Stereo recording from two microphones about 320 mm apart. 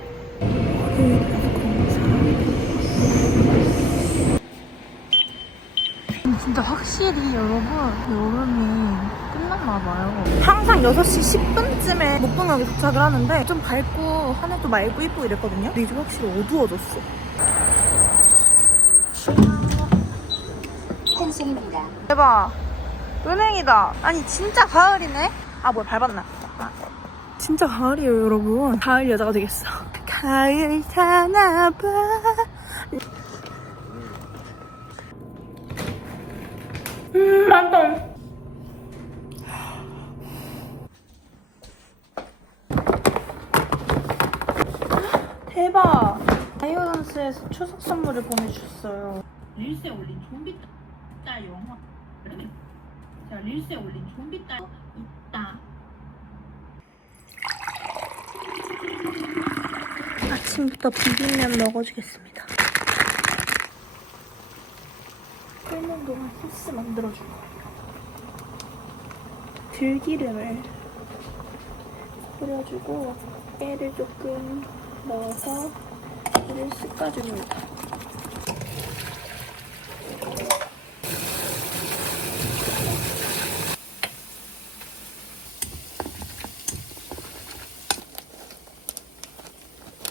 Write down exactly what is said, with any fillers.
진짜 확실히 여러분 여름이 끝났나봐요. 항상 여섯 시 십 분쯤에 목동역에 도착을 하는데 좀 밝고 하늘도 맑고 이쁘고 이랬거든요. 근데 이제 확실히 어두워졌어. 환승입니다. 대박. 은행이다. 아니 진짜 가을이네. 아 뭐야 밟았나. 아. 진짜 가을이에요 여러분. 가을 여자가 되겠어. 가을 타나봐. 음, 만동. 대박. 바이오던스에서 추석 선물을 보내주셨어요. 릴스에 올린 좀비 딸 영화. 제가 릴스에 올린 좀비 딸 있다. 아침부터 비빔면 먹어주겠습니다. 끓는 동안 소스 만들어줄 거예요. 들기름을 뿌려주고 깨를 조금 넣어서 물을 씻어줍니다.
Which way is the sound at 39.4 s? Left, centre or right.
Centre.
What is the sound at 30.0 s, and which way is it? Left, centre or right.
Female singing, centre.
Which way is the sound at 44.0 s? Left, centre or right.
Centre.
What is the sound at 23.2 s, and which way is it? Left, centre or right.
Speech, centre.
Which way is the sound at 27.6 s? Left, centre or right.
Centre.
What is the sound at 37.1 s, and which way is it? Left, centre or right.
Speech, centre.